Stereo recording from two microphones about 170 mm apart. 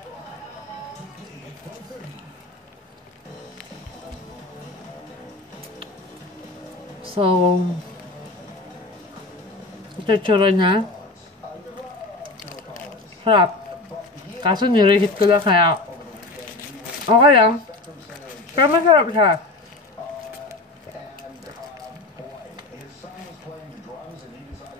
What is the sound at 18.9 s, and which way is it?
Speech, 25° right (ahead or behind).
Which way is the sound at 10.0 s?
30° right (ahead or behind).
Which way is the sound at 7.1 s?
30° right (ahead or behind).